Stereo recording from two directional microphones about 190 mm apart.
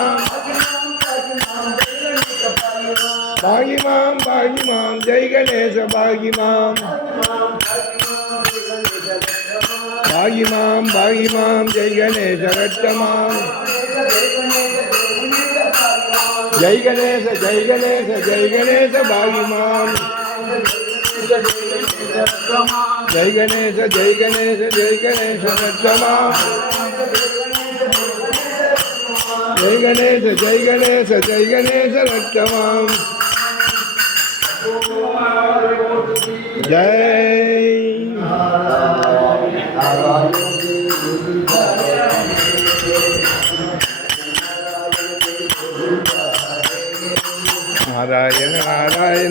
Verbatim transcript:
भागी माम भागी माम जय गणेश भागी माम भागी माम भागी माम जय गणेश रट्टमाम जय गणेश जय गणेश जय गणेश भागी माम जय गणेश जय गणेश जय गणेश रट्टमाम जय गणेश जय गणेश जय गणेश रट्टमाम जय नारायण नारायण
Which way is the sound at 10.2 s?
50° left (ahead or behind).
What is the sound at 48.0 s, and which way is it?
Mantra, 50° left (ahead or behind).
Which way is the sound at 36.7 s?
45° left (ahead or behind).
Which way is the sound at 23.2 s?
30° left (ahead or behind).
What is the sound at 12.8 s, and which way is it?
Music, 45° left (ahead or behind).